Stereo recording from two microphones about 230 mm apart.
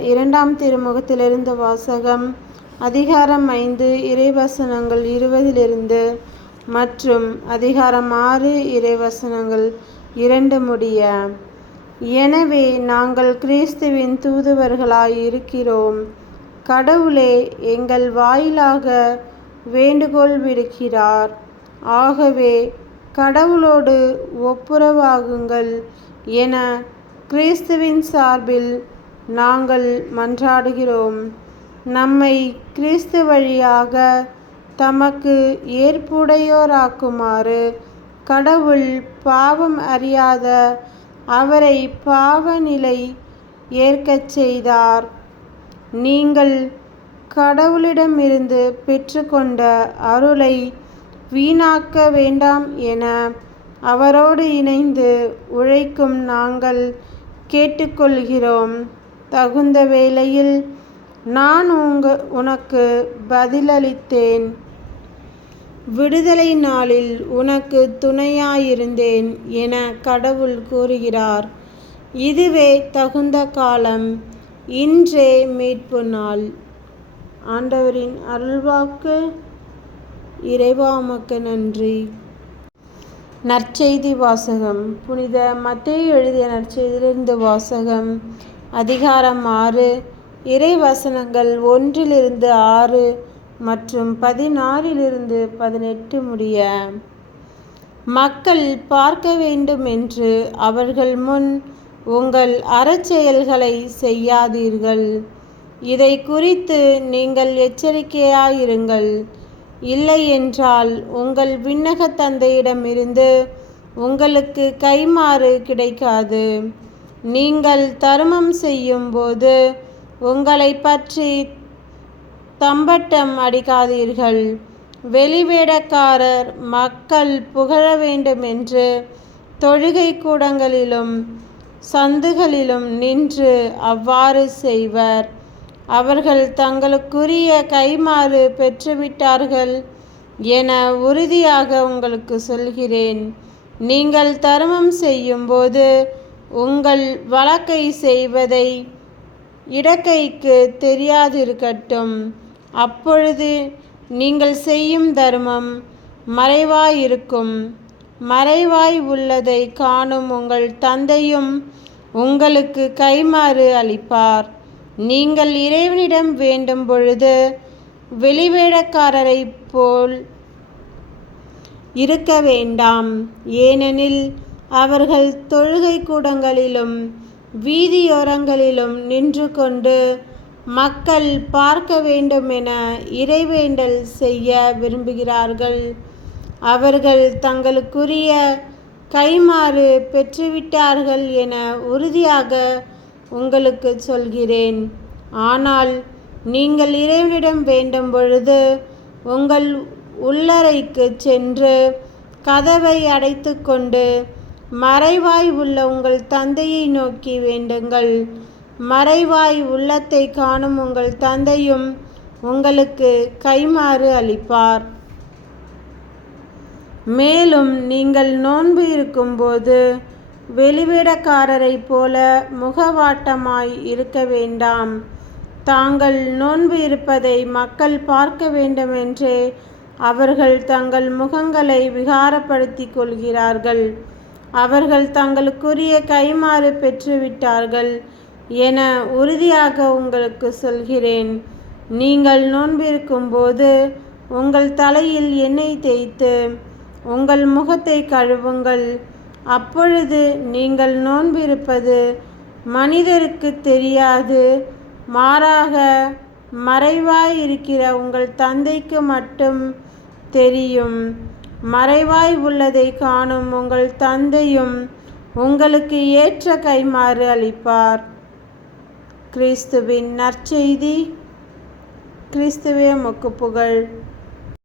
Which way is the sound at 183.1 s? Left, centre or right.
Left.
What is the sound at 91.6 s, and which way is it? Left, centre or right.
A woman's voice, left.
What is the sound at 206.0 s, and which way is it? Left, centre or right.
A woman's voice, left.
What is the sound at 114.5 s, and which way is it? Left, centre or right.
Speech, left.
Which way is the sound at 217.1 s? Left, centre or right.
Left.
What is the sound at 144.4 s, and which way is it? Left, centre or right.
Music, centre.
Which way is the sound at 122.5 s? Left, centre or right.
Centre.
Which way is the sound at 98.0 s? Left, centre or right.
Left.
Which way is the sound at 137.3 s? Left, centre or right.
Centre.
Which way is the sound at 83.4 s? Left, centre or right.
Centre.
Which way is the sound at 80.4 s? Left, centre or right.
Left.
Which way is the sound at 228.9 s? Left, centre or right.
Left.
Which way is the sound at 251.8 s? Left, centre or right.
Left.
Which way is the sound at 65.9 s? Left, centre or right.
Left.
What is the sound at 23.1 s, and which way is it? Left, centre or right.
A woman's voice, centre.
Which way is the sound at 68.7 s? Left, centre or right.
Left.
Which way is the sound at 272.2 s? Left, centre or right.
Left.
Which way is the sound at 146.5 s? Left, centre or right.
Centre.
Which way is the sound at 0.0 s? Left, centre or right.
Centre.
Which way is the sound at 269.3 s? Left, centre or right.
Left.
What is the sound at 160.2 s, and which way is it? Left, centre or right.
A woman's voice, centre.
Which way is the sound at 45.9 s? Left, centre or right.
Centre.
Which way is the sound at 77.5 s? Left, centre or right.
Left.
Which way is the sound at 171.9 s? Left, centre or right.
Left.